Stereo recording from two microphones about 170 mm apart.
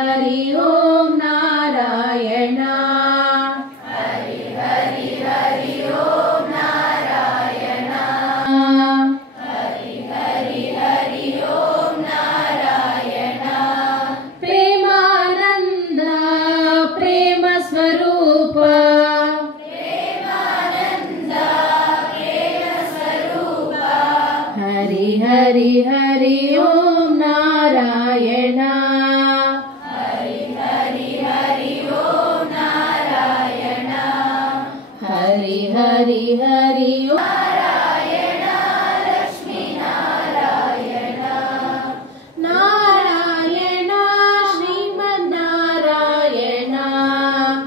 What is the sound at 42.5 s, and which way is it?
Child singing, 90° right.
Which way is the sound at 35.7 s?
90° right.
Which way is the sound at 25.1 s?
75° right (ahead or behind).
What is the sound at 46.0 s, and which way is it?
Mantra, 90° right.